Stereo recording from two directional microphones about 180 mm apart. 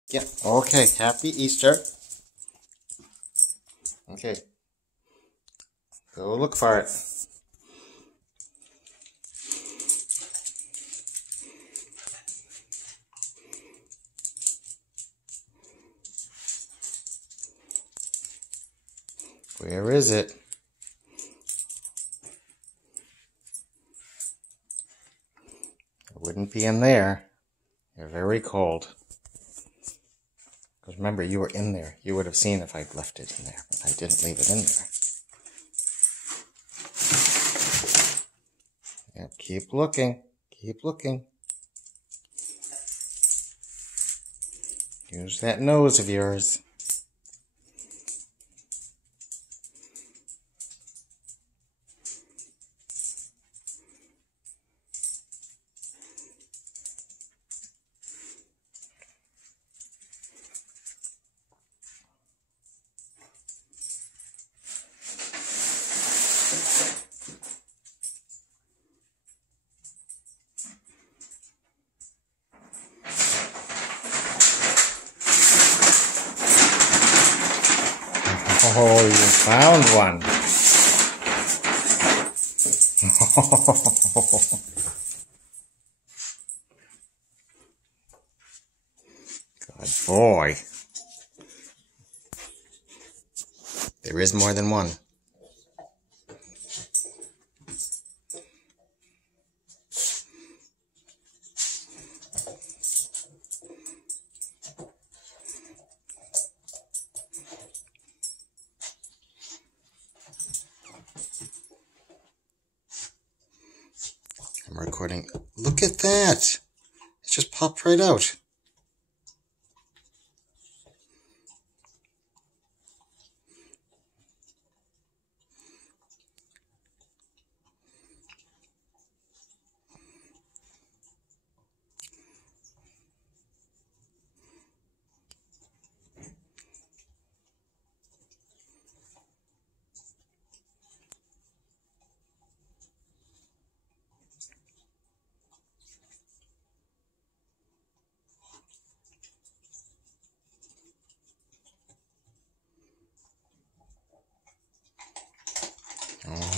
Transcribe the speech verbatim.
Yeah, okay, happy Easter. Okay, go look for it. Where is it? It wouldn't be in there. You're very cold. Because remember, you were in there. You would have seen if I'd left it in there, but I didn't leave it in there. Yeah, keep looking. Keep looking. Use that nose of yours. Oh, you found one. Good boy. There is more than one. I'm recording. Look at that. It just popped right out.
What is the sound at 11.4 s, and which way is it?
Dog, 5° left (ahead or behind).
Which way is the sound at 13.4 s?
Centre (ahead or behind).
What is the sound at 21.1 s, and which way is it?
Coin, 10° left (ahead or behind).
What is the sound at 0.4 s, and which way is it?
Speech, 25° left (ahead or behind).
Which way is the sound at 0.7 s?
35° left (ahead or behind).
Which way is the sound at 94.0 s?
5° left (ahead or behind).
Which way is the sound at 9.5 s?
5° left (ahead or behind).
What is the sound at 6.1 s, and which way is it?
Speech, 45° left (ahead or behind).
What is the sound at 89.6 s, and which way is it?
Speech, 10° left (ahead or behind).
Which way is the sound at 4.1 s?
40° left (ahead or behind).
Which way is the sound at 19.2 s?
10° left (ahead or behind).